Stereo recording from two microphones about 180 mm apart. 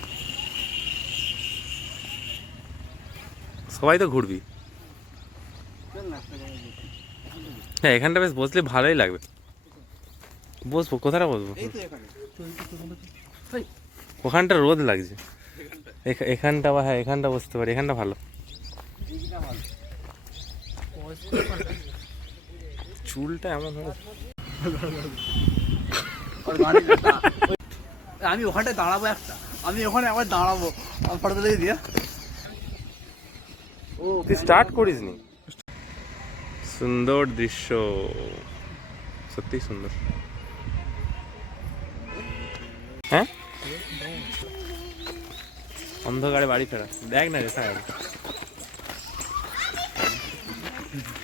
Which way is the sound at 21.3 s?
90° right.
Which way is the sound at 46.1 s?
25° left (ahead or behind).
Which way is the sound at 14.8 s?
15° right (ahead or behind).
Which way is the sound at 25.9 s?
5° right (ahead or behind).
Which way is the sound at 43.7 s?
65° right (ahead or behind).